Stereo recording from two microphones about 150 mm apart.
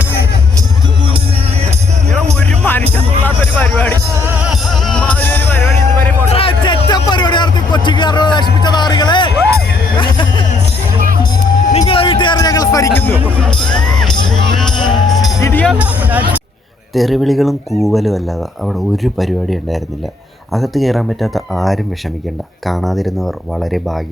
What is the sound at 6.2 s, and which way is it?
Music, 40° left (ahead or behind).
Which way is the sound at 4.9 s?
10° left (ahead or behind).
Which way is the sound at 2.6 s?
10° left (ahead or behind).